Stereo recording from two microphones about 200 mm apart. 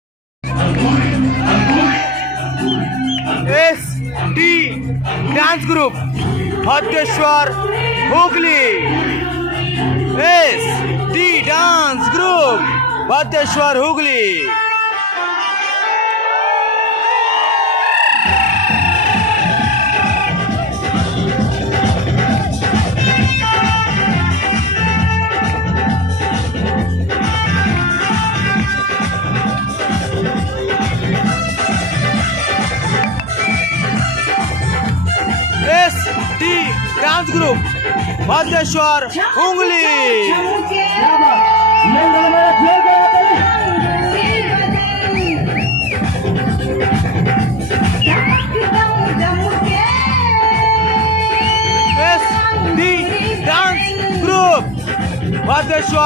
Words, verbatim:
S T dance group हदकेश्वर Hooghly. S T dance group हदकेश्वर Hooghly. S T dance group हदकेश्वर Hooghly. S T dance group हदकेश्वर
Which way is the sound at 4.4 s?
10° left (ahead or behind).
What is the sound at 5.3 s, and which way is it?
Speech, 10° left (ahead or behind).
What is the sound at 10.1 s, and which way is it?
Speech, 15° left (ahead or behind).